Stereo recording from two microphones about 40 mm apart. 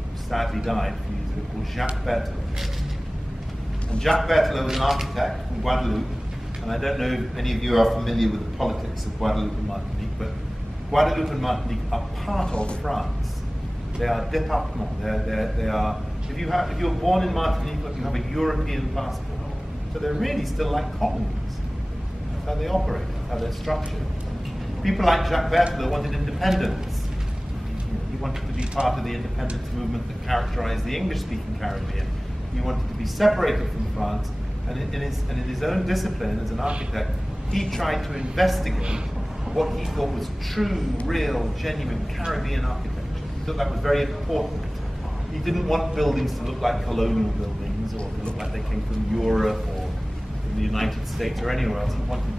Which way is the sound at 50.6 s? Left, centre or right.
Centre.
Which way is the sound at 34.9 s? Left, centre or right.
Centre.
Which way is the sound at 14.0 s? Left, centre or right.
Centre.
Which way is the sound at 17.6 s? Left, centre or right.
Centre.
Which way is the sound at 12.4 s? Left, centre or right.
Left.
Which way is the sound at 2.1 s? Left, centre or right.
Centre.